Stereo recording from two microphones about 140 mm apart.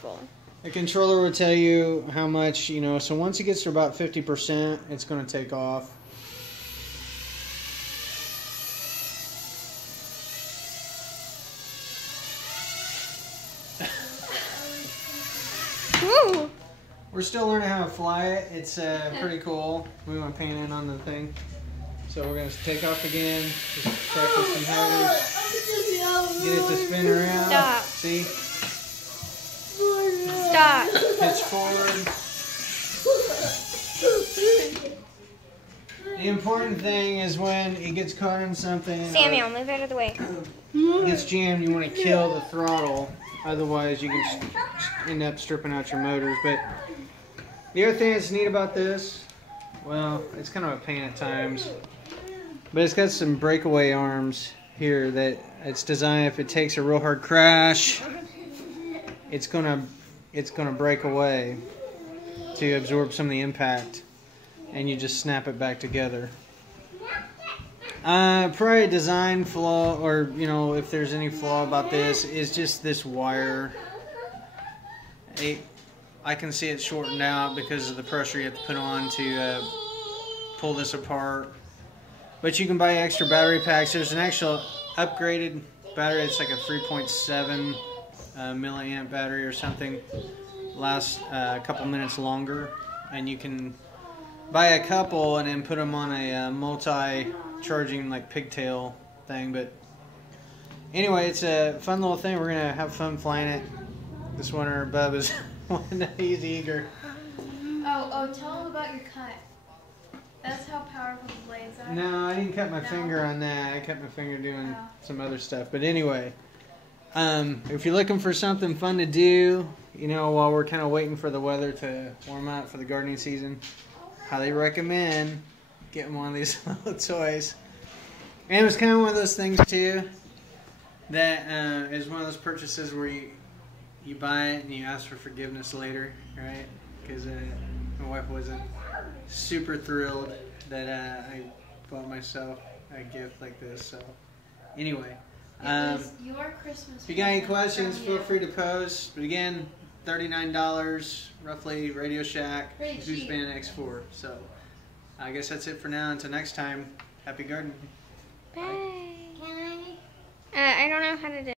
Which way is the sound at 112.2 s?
10° left (ahead or behind).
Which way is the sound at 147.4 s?
45° left (ahead or behind).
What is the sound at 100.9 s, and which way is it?
Speech, 10° left (ahead or behind).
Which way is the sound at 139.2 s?
10° left (ahead or behind).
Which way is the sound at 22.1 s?
45° right (ahead or behind).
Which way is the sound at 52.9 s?
25° left (ahead or behind).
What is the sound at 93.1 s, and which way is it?
Speech, 5° left (ahead or behind).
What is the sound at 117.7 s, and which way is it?
Speech, centre (ahead or behind).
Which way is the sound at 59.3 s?
20° left (ahead or behind).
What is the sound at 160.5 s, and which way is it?
A woman's voice, 10° right (ahead or behind).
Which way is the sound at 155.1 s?
5° left (ahead or behind).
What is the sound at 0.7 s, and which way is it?
Speech, 40° right (ahead or behind).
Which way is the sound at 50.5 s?
Centre (ahead or behind).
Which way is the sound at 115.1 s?
15° left (ahead or behind).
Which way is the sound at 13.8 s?
80° right.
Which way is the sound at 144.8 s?
10° left (ahead or behind).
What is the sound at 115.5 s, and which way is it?
Speech, 20° left (ahead or behind).